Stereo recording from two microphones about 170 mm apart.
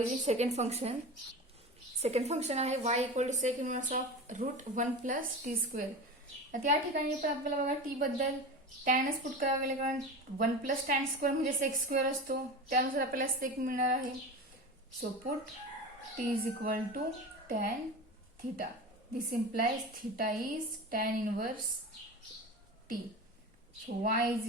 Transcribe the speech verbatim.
Second function second function आहे y equal to sec inverse of route one plus T square. आता या ठिकाणी पण आपल्याला बघा टी बद्दल टॅनच पुट करावे लागेल, कारण वन प्लस टॅन स्क्वेअर म्हणजे सेक स्क्वेअर असतो, त्यानुसार आपल्याला सेक मिळणार आहे. So put T is equal to tan theta. This implies theta is tan inverse T. So y is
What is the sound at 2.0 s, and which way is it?
A woman's voice, 40° right (ahead or behind).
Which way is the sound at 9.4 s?
50° right (ahead or behind).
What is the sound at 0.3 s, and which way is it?
A woman's voice, 40° right (ahead or behind).